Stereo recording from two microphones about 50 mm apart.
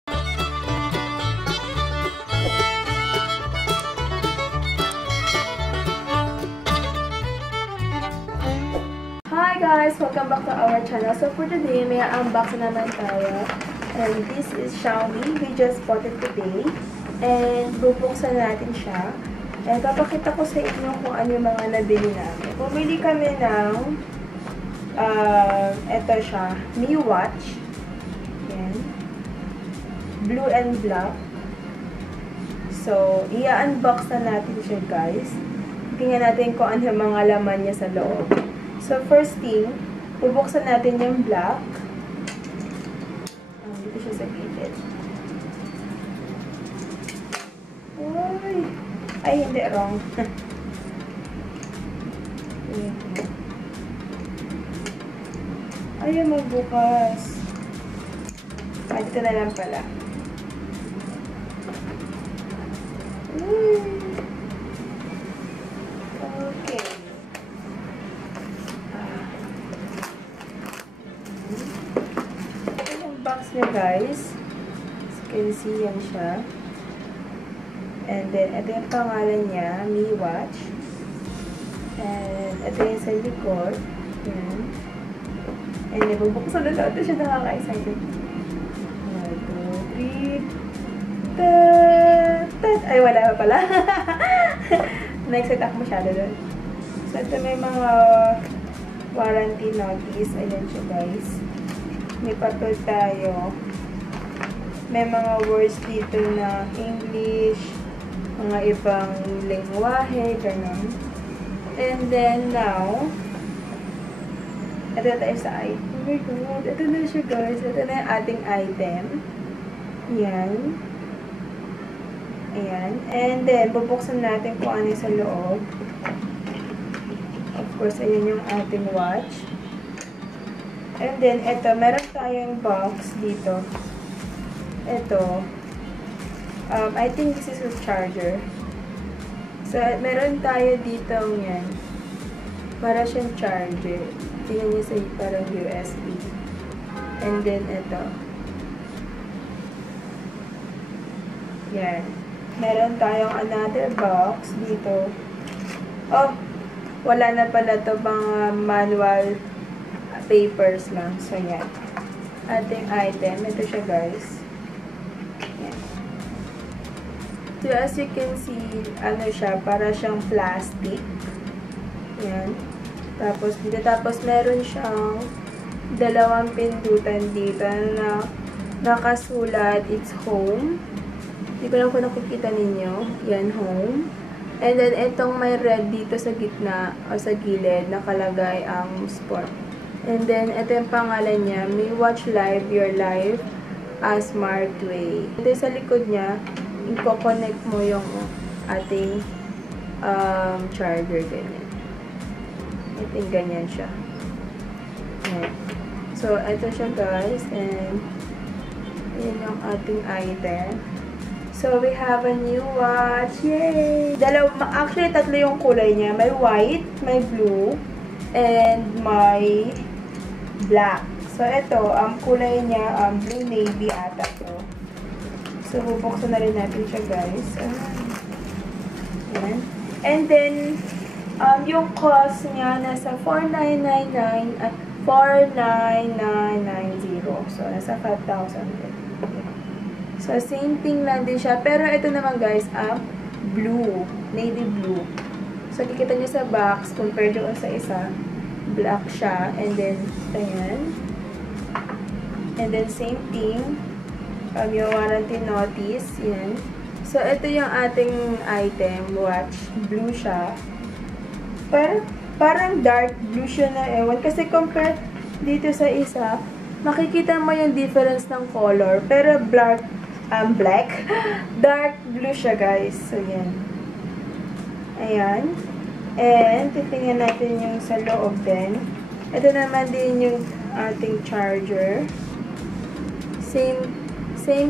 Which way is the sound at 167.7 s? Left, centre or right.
Centre.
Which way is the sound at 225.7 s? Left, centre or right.
Centre.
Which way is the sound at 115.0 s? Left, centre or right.
Centre.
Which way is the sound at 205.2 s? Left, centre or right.
Centre.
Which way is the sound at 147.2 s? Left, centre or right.
Centre.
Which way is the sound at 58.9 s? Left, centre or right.
Centre.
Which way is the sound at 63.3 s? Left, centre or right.
Centre.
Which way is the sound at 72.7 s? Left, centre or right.
Centre.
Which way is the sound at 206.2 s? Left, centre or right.
Centre.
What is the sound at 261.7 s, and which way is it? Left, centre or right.
A child's voice, centre.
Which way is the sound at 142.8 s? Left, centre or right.
Centre.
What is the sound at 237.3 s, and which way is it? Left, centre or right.
Speech, centre.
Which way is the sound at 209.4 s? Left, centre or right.
Centre.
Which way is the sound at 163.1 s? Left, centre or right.
Centre.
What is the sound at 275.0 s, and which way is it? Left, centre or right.
A child's voice, centre.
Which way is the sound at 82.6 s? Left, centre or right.
Centre.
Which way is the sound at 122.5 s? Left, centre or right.
Centre.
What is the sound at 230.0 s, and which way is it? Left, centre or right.
A woman's voice, centre.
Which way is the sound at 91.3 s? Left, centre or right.
Centre.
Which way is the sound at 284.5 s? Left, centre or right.
Centre.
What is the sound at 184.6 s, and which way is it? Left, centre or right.
A woman's voice, centre.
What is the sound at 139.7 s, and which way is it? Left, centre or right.
A woman's voice, centre.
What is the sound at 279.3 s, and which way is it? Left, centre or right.
A child's voice, centre.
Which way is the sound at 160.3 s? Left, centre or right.
Centre.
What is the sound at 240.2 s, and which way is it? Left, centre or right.
A woman's voice, centre.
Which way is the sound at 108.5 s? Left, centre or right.
Centre.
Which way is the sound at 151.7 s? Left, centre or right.
Centre.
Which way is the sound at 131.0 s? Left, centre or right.
Centre.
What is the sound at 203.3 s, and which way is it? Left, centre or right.
A woman's voice, centre.